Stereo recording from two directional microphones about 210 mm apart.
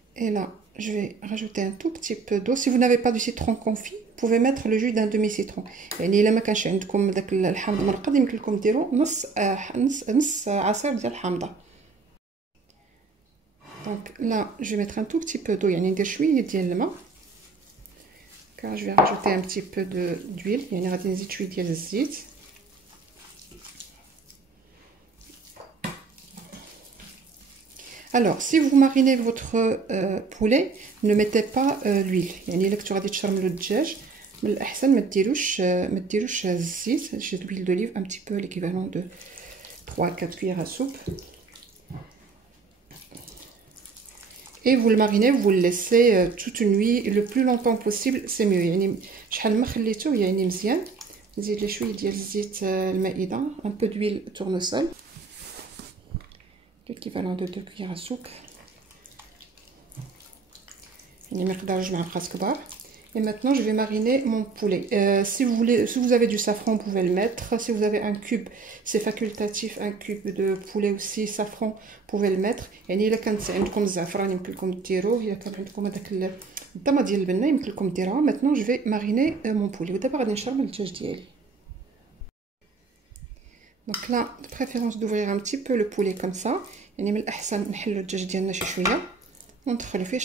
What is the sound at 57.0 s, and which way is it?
Speech, 25° right (ahead or behind).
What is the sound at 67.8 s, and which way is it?
Speech, 40° right (ahead or behind).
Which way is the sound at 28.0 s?
40° right (ahead or behind).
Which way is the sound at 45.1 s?
40° right (ahead or behind).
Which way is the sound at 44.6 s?
45° right (ahead or behind).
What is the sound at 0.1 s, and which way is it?
Speech, 40° right (ahead or behind).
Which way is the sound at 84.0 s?
40° right (ahead or behind).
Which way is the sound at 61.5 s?
40° right (ahead or behind).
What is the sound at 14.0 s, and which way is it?
Speech, 40° right (ahead or behind).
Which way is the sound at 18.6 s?
45° right (ahead or behind).